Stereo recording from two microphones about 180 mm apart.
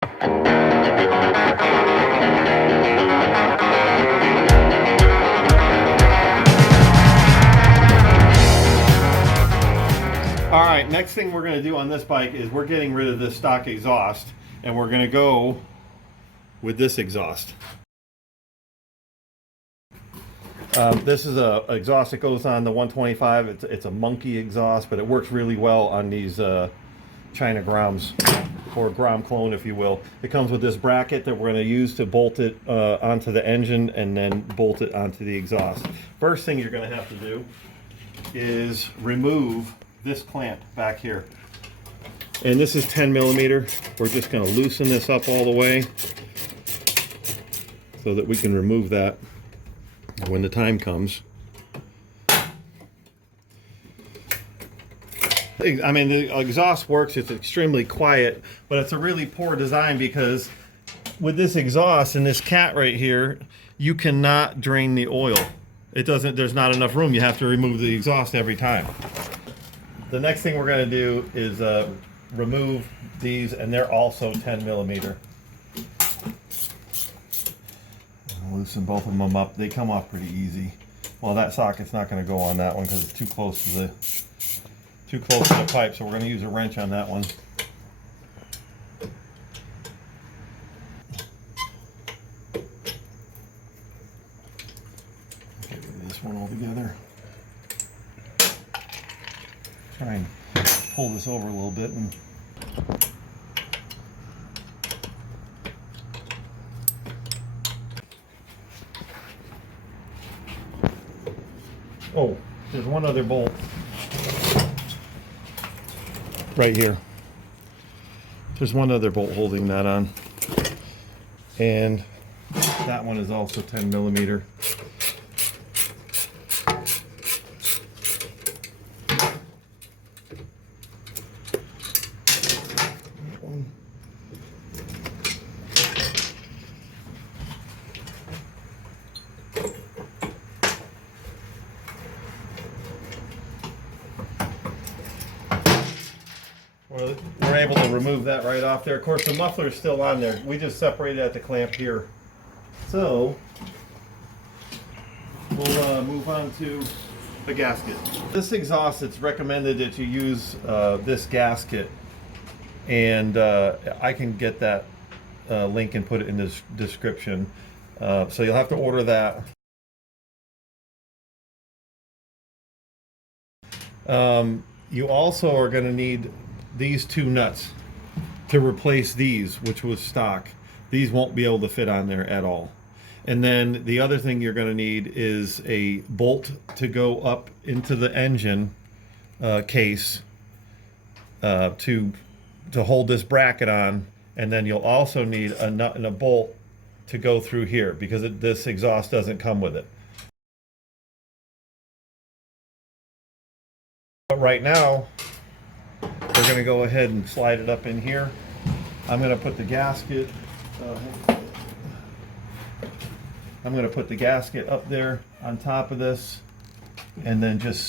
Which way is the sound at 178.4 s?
90° right.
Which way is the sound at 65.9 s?
45° right (ahead or behind).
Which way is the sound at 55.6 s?
65° right (ahead or behind).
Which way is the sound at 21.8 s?
90° right.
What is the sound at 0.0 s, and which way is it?
Music, centre (ahead or behind).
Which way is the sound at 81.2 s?
70° right (ahead or behind).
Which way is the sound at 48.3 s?
65° right (ahead or behind).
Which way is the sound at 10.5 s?
90° right.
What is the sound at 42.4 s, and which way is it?
Speech, 90° right.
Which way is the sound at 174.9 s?
45° right (ahead or behind).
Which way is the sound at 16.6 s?
75° right (ahead or behind).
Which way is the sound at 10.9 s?
90° right.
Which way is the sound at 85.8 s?
70° right (ahead or behind).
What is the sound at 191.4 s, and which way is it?
Speech, 75° right (ahead or behind).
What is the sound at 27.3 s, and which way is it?
Speech, 70° right (ahead or behind).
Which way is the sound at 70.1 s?
50° right (ahead or behind).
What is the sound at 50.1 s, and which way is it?
Speech, 60° right (ahead or behind).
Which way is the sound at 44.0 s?
70° right (ahead or behind).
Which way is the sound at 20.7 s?
70° right (ahead or behind).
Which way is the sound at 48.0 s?
75° right (ahead or behind).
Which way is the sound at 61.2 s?
45° right (ahead or behind).